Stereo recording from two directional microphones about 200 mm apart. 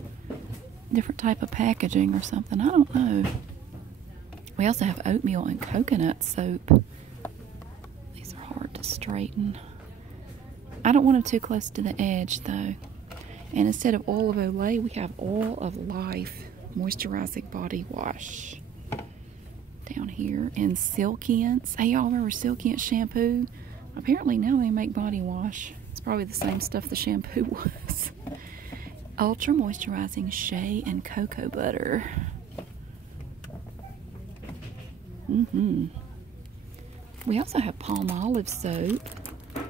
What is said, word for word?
different type of packaging or something. I don't know. We also have oatmeal and coconut soap. These are hard to straighten. I don't want them too close to the edge though. And instead of oil of Olay, we have Oil of Life Moisturizing Body Wash down here. And Silkience. Hey, y'all remember Silkience shampoo? Apparently now they make body wash. It's probably the same stuff the shampoo was. Ultra Moisturizing Shea and Cocoa Butter. Mm-hmm. We also have Palmolive soap.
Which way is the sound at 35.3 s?
35° right (ahead or behind).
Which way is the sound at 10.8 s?
35° right (ahead or behind).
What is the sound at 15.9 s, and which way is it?
Speech, 50° right (ahead or behind).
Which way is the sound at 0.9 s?
40° right (ahead or behind).